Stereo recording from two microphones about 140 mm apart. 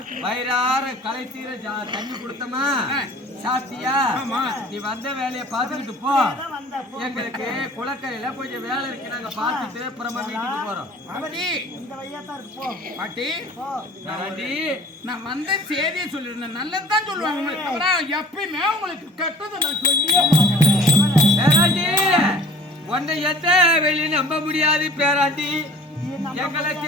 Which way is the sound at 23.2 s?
40° right (ahead or behind).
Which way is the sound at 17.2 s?
Centre (ahead or behind).